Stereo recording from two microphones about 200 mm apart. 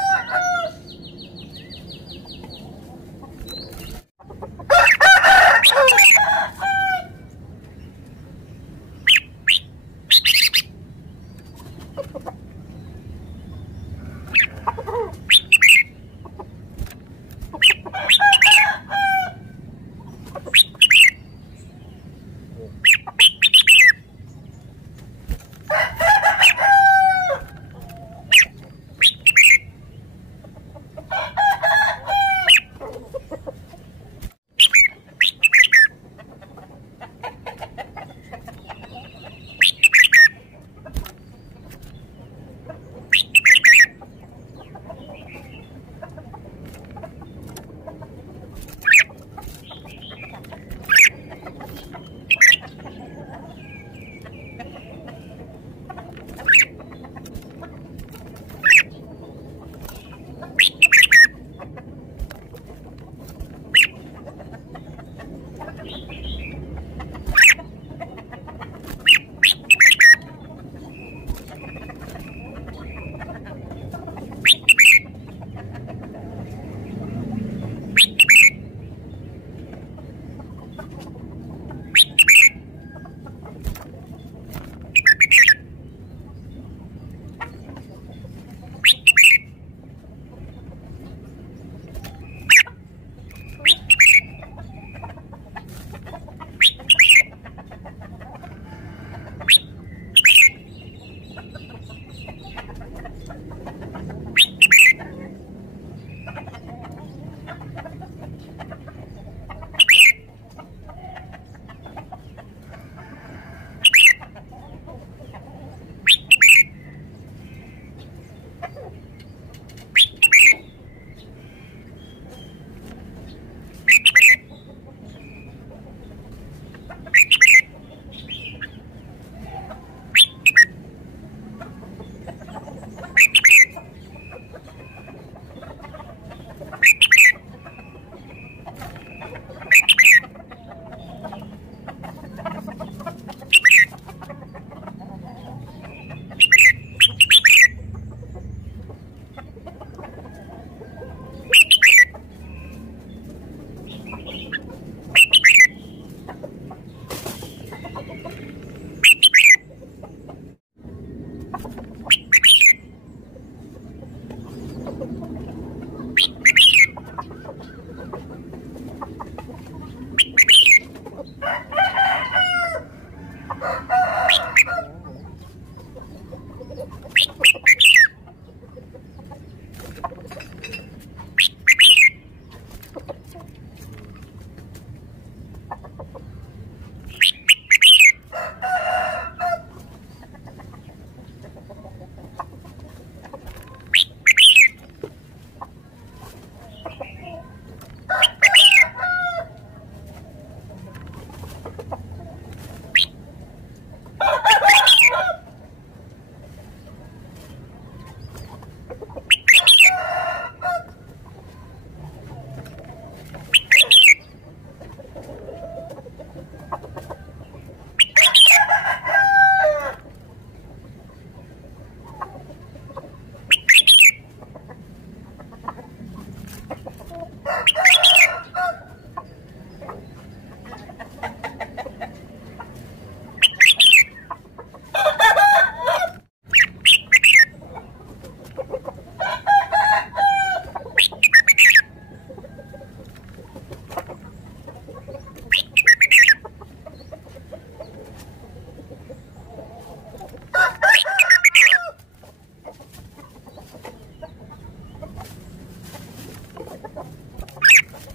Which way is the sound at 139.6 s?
10° right (ahead or behind).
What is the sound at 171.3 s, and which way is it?
Crowing, 30° left (ahead or behind).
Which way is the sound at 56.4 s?
20° right (ahead or behind).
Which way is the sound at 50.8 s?
35° right (ahead or behind).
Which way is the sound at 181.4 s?
10° right (ahead or behind).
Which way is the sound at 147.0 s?
5° right (ahead or behind).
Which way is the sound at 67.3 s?
10° right (ahead or behind).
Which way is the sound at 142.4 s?
Centre (ahead or behind).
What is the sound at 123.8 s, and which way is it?
Bird, 10° right (ahead or behind).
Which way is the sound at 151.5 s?
10° right (ahead or behind).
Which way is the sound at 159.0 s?
45° right (ahead or behind).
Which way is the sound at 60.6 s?
10° right (ahead or behind).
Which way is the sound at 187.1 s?
45° right (ahead or behind).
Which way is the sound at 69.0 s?
10° right (ahead or behind).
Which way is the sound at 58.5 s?
40° right (ahead or behind).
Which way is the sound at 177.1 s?
5° right (ahead or behind).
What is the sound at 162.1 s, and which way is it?
Bird, 20° right (ahead or behind).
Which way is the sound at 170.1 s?
25° right (ahead or behind).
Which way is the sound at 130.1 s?
10° right (ahead or behind).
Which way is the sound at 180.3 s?
50° left (ahead or behind).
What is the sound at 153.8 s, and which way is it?
Bird flight, 15° right (ahead or behind).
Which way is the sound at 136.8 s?
10° right (ahead or behind).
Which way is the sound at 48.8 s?
50° right (ahead or behind).